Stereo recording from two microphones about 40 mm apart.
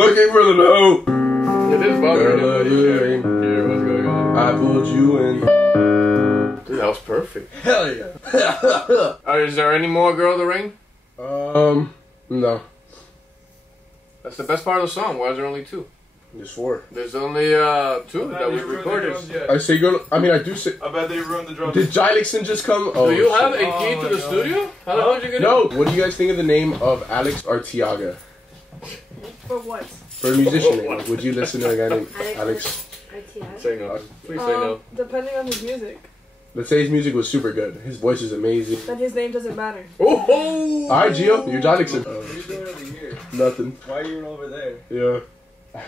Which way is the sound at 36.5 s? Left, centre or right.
Left.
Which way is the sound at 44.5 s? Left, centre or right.
Centre.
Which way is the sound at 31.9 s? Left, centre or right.
Centre.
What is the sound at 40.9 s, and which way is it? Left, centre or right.
Speech, left.